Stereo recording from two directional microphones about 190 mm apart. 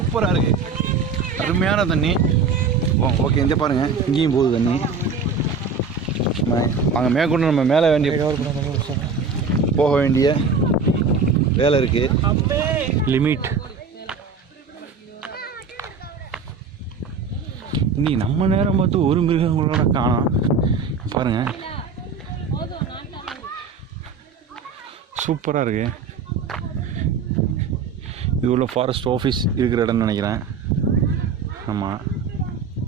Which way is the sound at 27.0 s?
40° right (ahead or behind).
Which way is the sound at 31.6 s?
20° right (ahead or behind).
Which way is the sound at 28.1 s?
35° right (ahead or behind).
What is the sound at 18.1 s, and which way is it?
Speech, 30° right (ahead or behind).